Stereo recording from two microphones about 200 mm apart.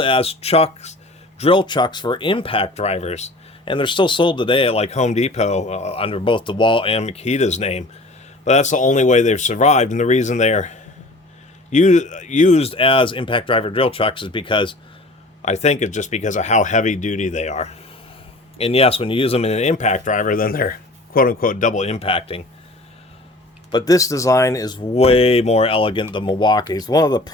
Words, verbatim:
as chucks, drill chucks for impact drivers. And they're still sold today at like Home Depot uh, under both DeWalt and Makita's name. But that's the only way they've survived. And the reason they're u- used as impact driver drill chucks is because, I think it's just because of how heavy duty they are. And yes, when you use them in an impact driver, then they're quote unquote double impacting. But this design is way more elegant than Milwaukee's. One of the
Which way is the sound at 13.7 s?
25° left (ahead or behind).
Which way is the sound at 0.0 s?
25° left (ahead or behind).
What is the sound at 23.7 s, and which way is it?
Speech, 20° left (ahead or behind).